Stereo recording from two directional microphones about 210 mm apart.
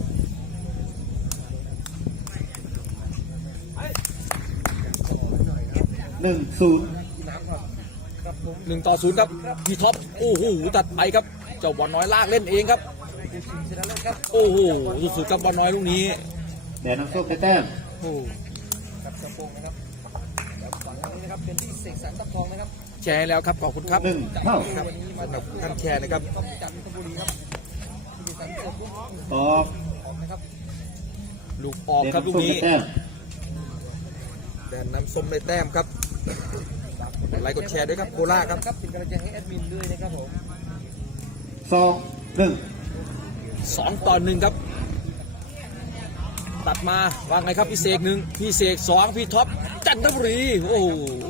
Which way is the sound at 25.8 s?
50° left (ahead or behind).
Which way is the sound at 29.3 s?
35° right (ahead or behind).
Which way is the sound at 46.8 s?
45° left (ahead or behind).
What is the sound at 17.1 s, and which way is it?
Speech, 35° right (ahead or behind).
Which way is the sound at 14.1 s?
50° right (ahead or behind).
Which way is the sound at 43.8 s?
50° left (ahead or behind).